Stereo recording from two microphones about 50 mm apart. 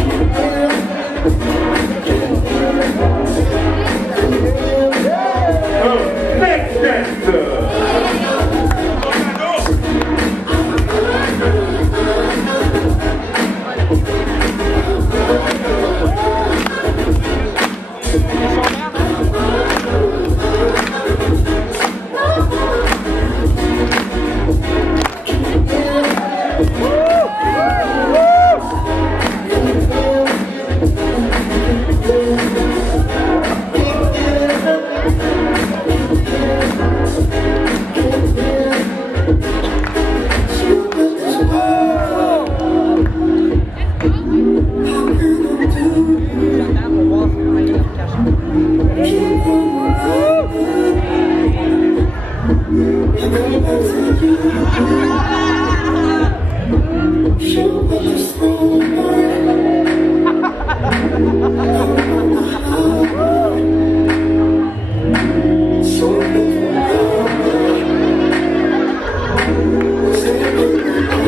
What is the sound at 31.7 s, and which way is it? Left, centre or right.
Music, left.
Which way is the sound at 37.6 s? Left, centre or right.
Left.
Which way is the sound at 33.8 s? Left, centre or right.
Left.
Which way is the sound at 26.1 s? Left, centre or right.
Left.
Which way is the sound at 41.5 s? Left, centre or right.
Left.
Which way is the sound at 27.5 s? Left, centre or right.
Right.